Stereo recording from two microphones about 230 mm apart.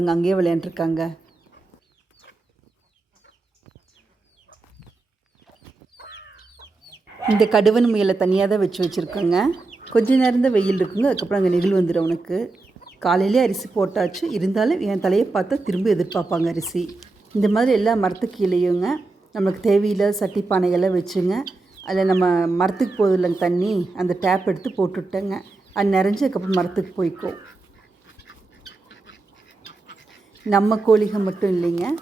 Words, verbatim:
அங்கேயே விளையாண்டுருக்காங்க. இந்த கடுவன் முயலை தனியாக தான் வச்சு வச்சுருக்கோங்க. கொஞ்ச நேரம் தான் வெயில் இருக்குங்க, அதுக்கப்புறம் அங்கே நெகிழ் வந்துடும் அவனுக்கு. காலையிலே அரிசி போட்டாச்சு, இருந்தாலும் என் தலையை பார்த்தா திரும்ப எதிர்பார்ப்பாங்க அரிசி. இந்த மாதிரி எல்லா மரத்துக்கு கீழேயுங்க நம்மளுக்கு தேவையில்லாத சட்டி பானைகள்லாம் வச்சுங்க. அதில் நம்ம மரத்துக்கு போகுது இல்லைங்க தண்ணி, அந்த டேப் எடுத்து போட்டுவிட்டேங்க. அது நிறைஞ்சதுக்கப்புறம் மரத்துக்கு போய்க்கும். நம்ம கோழிகள் மட்டும் இல்லைங்க,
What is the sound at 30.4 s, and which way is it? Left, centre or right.
Speech, centre.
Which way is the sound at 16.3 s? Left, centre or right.
Centre.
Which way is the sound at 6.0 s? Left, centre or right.
Left.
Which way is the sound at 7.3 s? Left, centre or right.
Centre.